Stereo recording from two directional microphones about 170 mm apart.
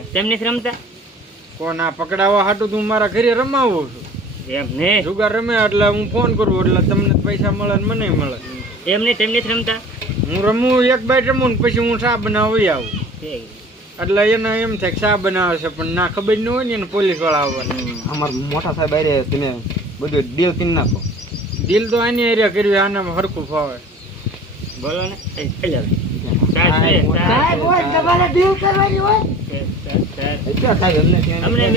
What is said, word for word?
તેમને રમતા કોના પકડાવા હાટું તું મારા ઘરે રમાવું છું એમ ને જુગાર રમે એટલે હું ફોન કરું એટલે તમને પૈસા મળે ને મને મળે એમ ને તેમને રમતા હું રમું એક બાઈટ રમું ને પછી હું ચા બનાવી આવું એટલે એને એમ થાય ચા બનાવે છે પણ ના ખબર ન હોય ને એને પોલીસ વાળા આવવાના અમારા મોટા સાહેબ આરે તમે બધું ડીલ કરી નાખો ડીલ તો આની એરિયા કર્યું આનામાં હરખું ફાવે બોલો ને સાહેબ તમારે ડીલ કરવાની હોય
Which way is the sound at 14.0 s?
10° right (ahead or behind).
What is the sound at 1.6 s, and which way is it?
Speech, 15° right (ahead or behind).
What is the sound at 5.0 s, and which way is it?
Speech, 10° right (ahead or behind).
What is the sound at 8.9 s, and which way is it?
Speech, 5° left (ahead or behind).